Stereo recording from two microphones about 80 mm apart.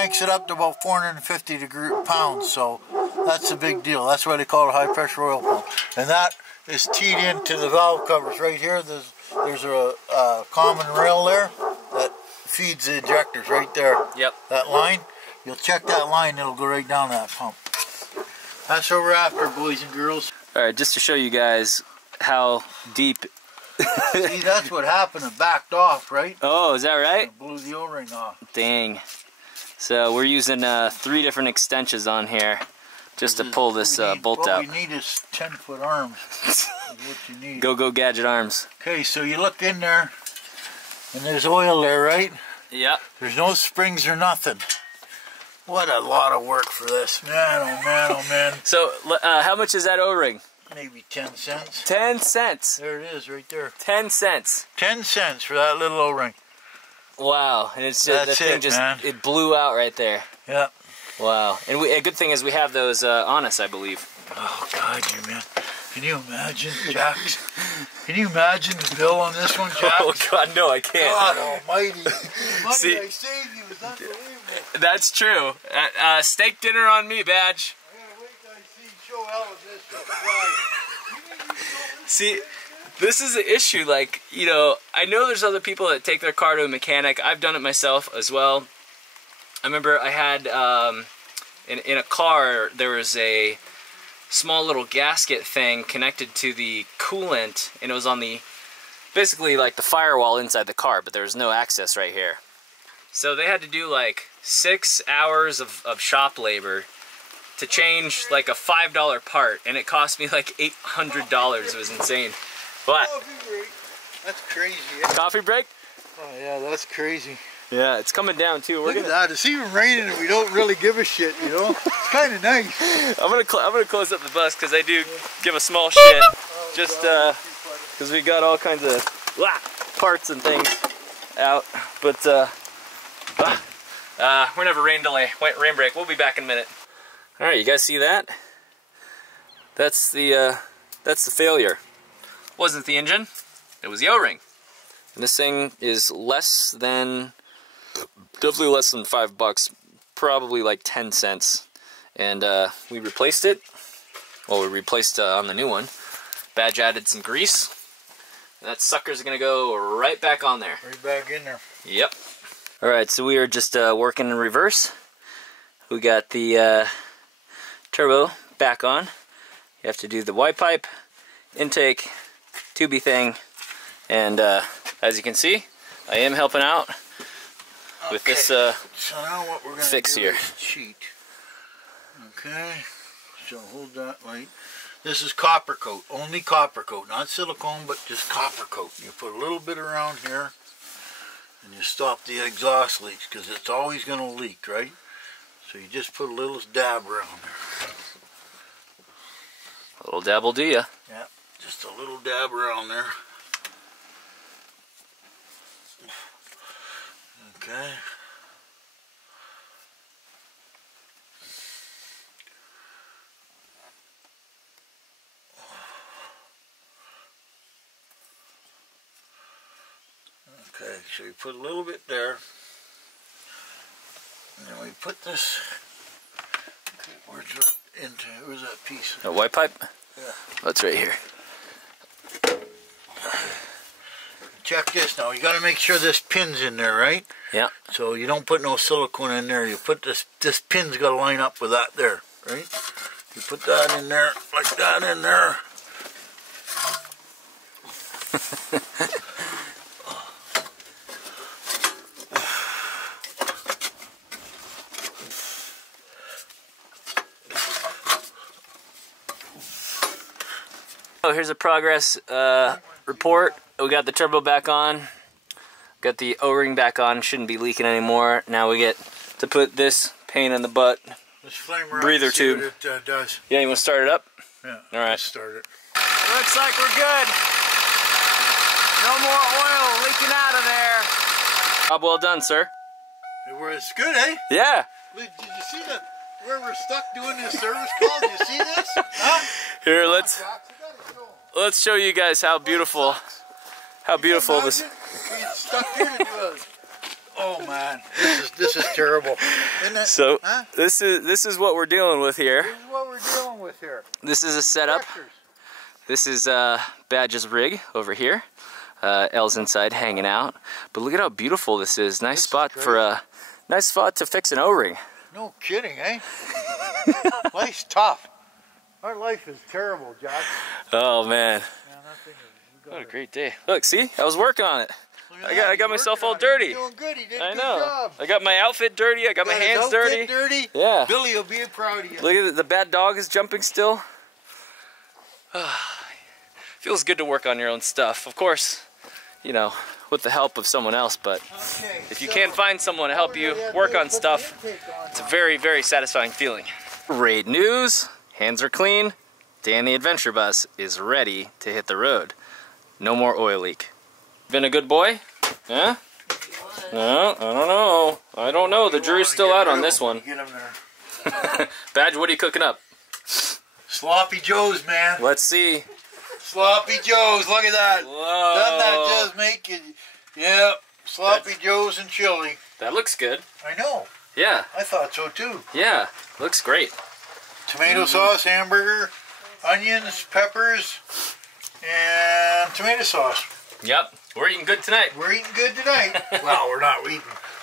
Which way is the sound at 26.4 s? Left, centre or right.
Right.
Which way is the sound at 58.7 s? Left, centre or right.
Centre.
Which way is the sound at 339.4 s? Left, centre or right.
Right.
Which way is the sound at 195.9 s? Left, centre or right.
Right.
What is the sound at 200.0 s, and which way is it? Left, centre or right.
Speech, centre.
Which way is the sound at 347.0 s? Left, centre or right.
Right.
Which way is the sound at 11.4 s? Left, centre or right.
Centre.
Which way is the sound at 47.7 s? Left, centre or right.
Centre.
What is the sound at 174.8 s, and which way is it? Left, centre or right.
Speech, centre.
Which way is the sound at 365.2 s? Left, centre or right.
Right.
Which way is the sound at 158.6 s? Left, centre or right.
Centre.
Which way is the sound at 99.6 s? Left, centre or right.
Right.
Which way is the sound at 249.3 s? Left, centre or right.
Right.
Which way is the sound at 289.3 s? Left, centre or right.
Centre.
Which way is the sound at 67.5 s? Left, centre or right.
Right.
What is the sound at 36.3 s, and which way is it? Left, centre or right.
Speech, right.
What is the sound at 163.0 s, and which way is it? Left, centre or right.
Speech, right.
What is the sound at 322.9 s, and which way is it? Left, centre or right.
Speech, centre.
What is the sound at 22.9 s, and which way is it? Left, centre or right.
Speech, right.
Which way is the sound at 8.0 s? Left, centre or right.
Left.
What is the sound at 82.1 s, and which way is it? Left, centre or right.
Speech, centre.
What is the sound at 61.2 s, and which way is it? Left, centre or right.
Speech, right.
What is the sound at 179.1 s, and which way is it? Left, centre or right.
Speech, right.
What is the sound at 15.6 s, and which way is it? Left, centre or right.
Speech, left.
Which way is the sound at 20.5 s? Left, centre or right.
Right.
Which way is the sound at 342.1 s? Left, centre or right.
Centre.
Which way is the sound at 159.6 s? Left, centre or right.
Centre.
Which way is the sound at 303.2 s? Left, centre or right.
Right.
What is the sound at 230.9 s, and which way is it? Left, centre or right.
Speech, right.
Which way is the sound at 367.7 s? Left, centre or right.
Right.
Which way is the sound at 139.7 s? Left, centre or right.
Right.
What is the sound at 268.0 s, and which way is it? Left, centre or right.
Speech, right.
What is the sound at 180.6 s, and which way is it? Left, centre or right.
Speech, right.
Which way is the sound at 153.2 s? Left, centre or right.
Right.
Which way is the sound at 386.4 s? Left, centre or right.
Centre.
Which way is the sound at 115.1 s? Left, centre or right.
Right.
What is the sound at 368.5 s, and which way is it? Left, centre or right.
Speech, right.